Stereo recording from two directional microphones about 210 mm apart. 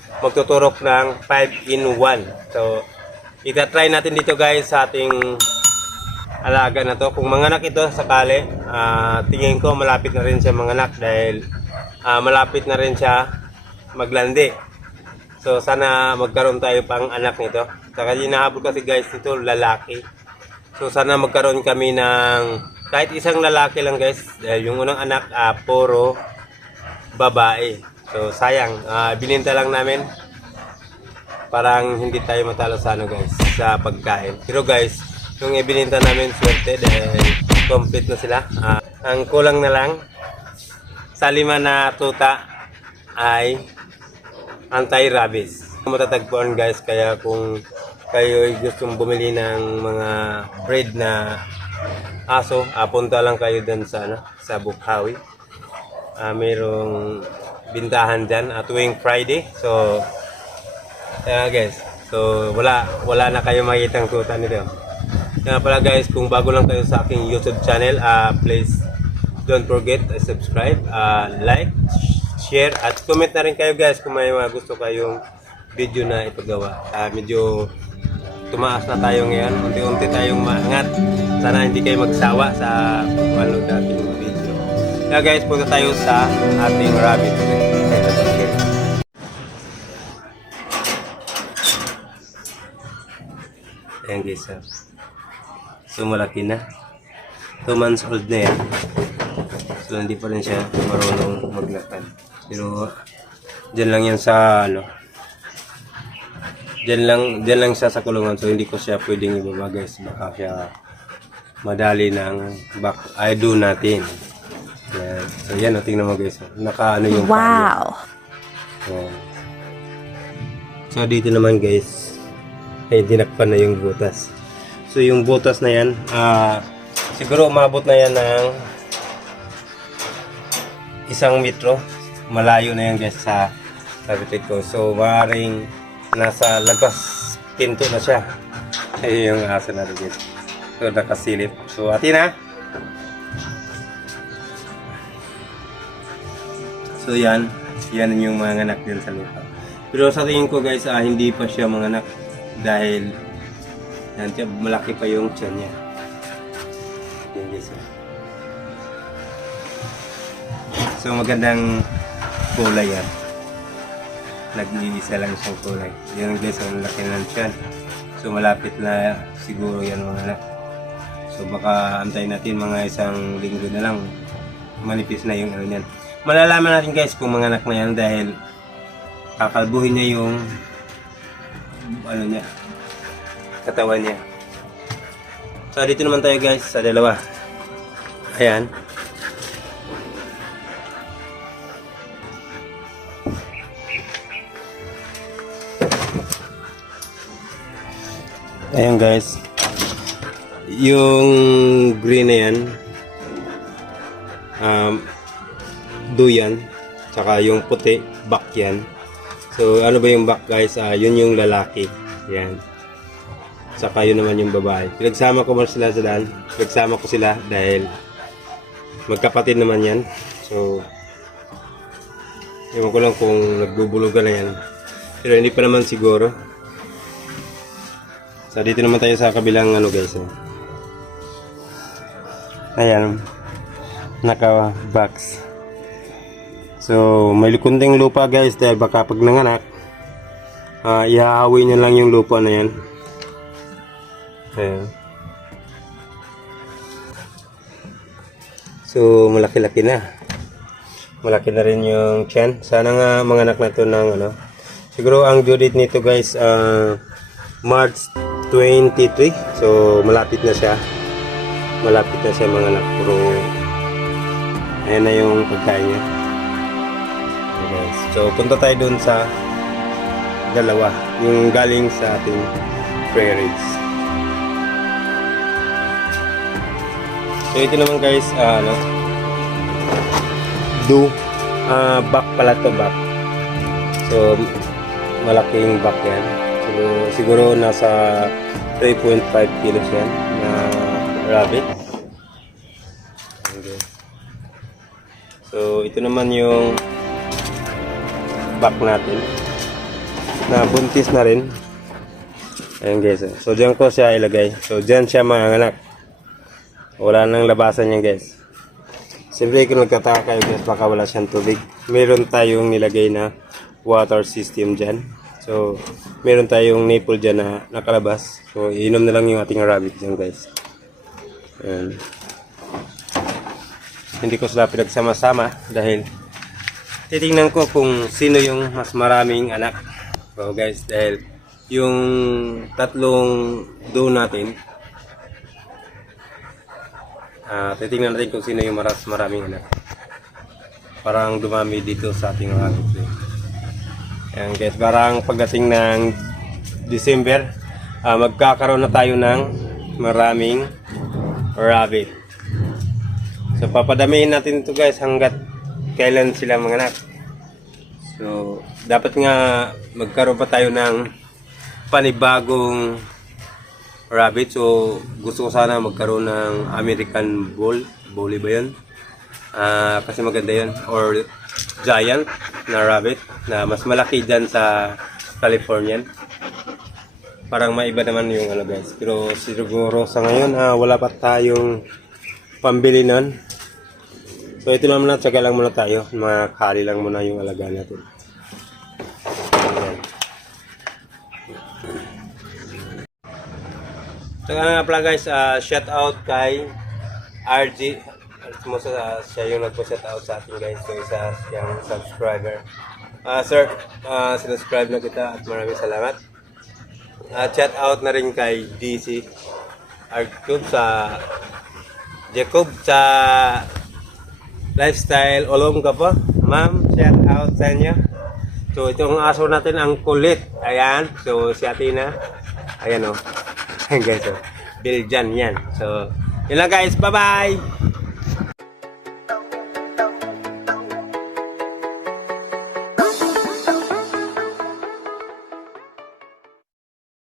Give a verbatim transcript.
magtuturok ng five in one. So, itatry natin dito guys sa ating alaga na to. Kung manganak ito sakali, uh, tingin ko malapit na rin siya manganak dahil uh, malapit na rin siya maglandi. So, sana magkaroon tayo pang anak nito. Saka hinahabol kasi guys ito lalaki. So, sana magkaroon kami ng kahit isang lalaki lang guys. Dahil yung unang anak uh, puro babae. So, sayang. Uh, bininta lang namin. Parang hindi tayo matalo sa ano guys, sa pagkain. Pero guys, yung ibininta namin swerte dahil complete na sila. Uh, ang kulang na lang sa lima na tuta ay anti-rabies. Matatagpuan guys, kaya kung kayo ay gustong bumili ng mga breed na aso, uh, punta lang kayo dun sa, ano, sa Bukawi. Uh, mayroong bintahan dyan at uh, tuwing Friday. So, uh, guys, so wala, wala na kayo makitang tuta nito. Kaya pala guys, kung bago lang kayo sa aking YouTube channel, uh, please don't forget to subscribe, uh, like, share, at comment na rin kayo guys kung may mga gusto kayong video na ipagawa. Uh, medyo tumaas na tayo ngayon, unti-unti tayong maangat. Sana hindi kayo magsawa sa panood nating video. Kaya guys, punta tayo sa ating rabbit. Ayan guys, uh. So malaki na. two months old na yan. So hindi pa rin siya marunong maglakad. Pero dyan lang yan sa ano. Dyan lang, dyan lang siya sa kulungan. So hindi ko siya pwedeng ibaba guys. Baka siya madali ng back I do natin. Yan. So yan, o, tingnan mo guys. Naka ano yung wow. Yan. So dito naman guys, ay dinakpan na yung butas. So yung butas na yan, uh, siguro umabot na yan ng isang metro. Malayo na yan guys sa sabitig ko. So maaaring nasa labas pinto na siya. Ay yung aso natin guys. So nakasilip. So atin ha. So yan. Yan yung mga anak din sa lupa. Pero sa tingin ko guys, uh, hindi pa siya mga anak dahil yan, malaki pa yung tiyan niya. Yan guys. So magandang kulay yan. Nag-iisa lang siyang kulay. Yan guys, ang laki na ng tiyan. So malapit na siguro yan mga anak. So baka antayin natin mga isang linggo na lang. Manipis na yung ano yan. Malalaman natin guys kung mga anak na yan dahil kakalbuhin niya yung ano niya, katawan niya. So dito naman tayo guys sa dalawa. Ayan. Ayan guys. Yung green na yan, um, duyan, tsaka yung puti, back yan. So ano ba yung back guys? Uh, yun yung lalaki. Yan. Saka yun naman yung babae. Pinagsama ko sila sa daan. Pinagsama ko sila dahil magkapatid naman yan. So Ewan ko lang kung nagbubulugan na yan. Pero hindi pa naman siguro. So dito naman tayo sa kabilang ano guys. Oh. Ayan. Naka box. So may kunting lupa guys dahil baka pag nanganak uh, ihahawi niya lang yung lupa na yan. Ayan. So malaki-laki na. Malaki na rin yung tiyan. Sana nga manganak na to ng ano. Siguro ang due date nito guys uh, March twenty-three. So malapit na siya. Malapit na siya manganak. Pero ayan na yung pagkain niya. Okay, guys. So punta tayo dun sa dalawa. Yung galing sa ating prairies. So ito naman guys uh, ano do uh, back pala to back. So malaki yung back yan. So siguro nasa three point five kilos yan na rabbit. Okay. So ito naman yung back natin na buntis na rin. Ayan guys. So dyan ko siya ilagay. So dyan siya manganak. Wala nang labasan yan guys. Siyempre kung nagtataka kayo guys baka wala siyang tubig, meron tayong nilagay na water system dyan. So meron tayong nipple dyan na nakalabas. So iinom na lang yung ating rabbit dyan guys. Ayan. Hindi ko sila pinagsama-sama dahil titingnan ko kung sino yung mas maraming anak. So guys, dahil yung tatlong doe natin Uh, titingnan natin kung sino yung maras maraming anak. Parang dumami dito sa ating rabbit. Ayan guys, parang pagdating ng December, uh, magkakaroon na tayo ng maraming rabbit. So papadamihin natin ito guys hanggat kailan sila manganak. So dapat nga magkaroon pa tayo ng panibagong rabbit. So gusto ko sana magkaroon ng American Bull. Bully ba yun? Uh, kasi maganda yun. Or giant na rabbit na mas malaki dyan sa Californian. Parang maiba naman yung ano guys. Pero siguro sa ngayon uh, wala pa tayong pambili nun. So ito naman na, tsaga lang muna tayo. Makakali lang muna yung alaga natin. So nga pala guys, uh, shout out kay R G. Most uh, siya yung nagpo-shout out sa atin guys. So isa siyang subscriber. Uh, sir, uh, sinuscribe na kita at maraming salamat. Uh, shout out na rin kay D C Jacob sa Jacob sa Lifestyle Olong ka po. Ma'am, shout out sa inyo. So itong aso natin ang kulit. Ayan. So si Atina. Ayan o. Oh. Guys, so, Belgian yan. So, yun lang guys. Bye-bye!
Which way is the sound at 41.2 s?
5° right (ahead or behind).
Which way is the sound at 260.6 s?
15° left (ahead or behind).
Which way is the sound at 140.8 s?
5° right (ahead or behind).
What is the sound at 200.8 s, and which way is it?
Mantra, 30° left (ahead or behind).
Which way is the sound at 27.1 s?
5° right (ahead or behind).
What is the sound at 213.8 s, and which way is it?
Speech, 30° left (ahead or behind).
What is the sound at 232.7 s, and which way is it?
Speech, 15° left (ahead or behind).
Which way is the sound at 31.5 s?
5° right (ahead or behind).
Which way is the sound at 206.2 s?
30° left (ahead or behind).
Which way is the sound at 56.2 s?
5° right (ahead or behind).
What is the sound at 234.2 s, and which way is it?
Speech, 20° left (ahead or behind).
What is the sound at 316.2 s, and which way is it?
Speech, 5° right (ahead or behind).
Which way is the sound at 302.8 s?
10° left (ahead or behind).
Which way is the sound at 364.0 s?
Centre (ahead or behind).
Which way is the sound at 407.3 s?
5° right (ahead or behind).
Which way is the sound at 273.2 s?
10° left (ahead or behind).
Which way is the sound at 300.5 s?
10° left (ahead or behind).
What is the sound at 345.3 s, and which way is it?
Speech, centre (ahead or behind).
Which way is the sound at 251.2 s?
15° left (ahead or behind).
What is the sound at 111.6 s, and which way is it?
A man's voice, centre (ahead or behind).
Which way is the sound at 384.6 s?
15° left (ahead or behind).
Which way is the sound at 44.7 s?
5° right (ahead or behind).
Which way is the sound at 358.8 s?
5° right (ahead or behind).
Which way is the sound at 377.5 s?
Centre (ahead or behind).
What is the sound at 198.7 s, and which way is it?
A man's voice, 15° left (ahead or behind).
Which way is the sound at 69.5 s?
5° right (ahead or behind).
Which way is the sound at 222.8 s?
35° left (ahead or behind).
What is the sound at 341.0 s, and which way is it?
A man's voice, 5° left (ahead or behind).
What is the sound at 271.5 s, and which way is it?
Speech, 20° left (ahead or behind).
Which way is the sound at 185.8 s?
10° left (ahead or behind).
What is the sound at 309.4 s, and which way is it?
Speech, 15° left (ahead or behind).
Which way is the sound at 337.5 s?
5° left (ahead or behind).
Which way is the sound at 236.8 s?
15° left (ahead or behind).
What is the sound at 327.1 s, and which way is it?
A man's voice, 5° right (ahead or behind).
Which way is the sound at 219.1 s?
35° left (ahead or behind).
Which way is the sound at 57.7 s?
5° right (ahead or behind).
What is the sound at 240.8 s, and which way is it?
Speech, 15° left (ahead or behind).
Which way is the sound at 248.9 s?
15° left (ahead or behind).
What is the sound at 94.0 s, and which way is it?
A man's voice, centre (ahead or behind).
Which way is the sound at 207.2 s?
30° left (ahead or behind).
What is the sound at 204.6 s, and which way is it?
Mantra, 35° left (ahead or behind).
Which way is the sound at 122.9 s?
10° left (ahead or behind).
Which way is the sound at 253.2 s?
10° left (ahead or behind).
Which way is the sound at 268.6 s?
15° left (ahead or behind).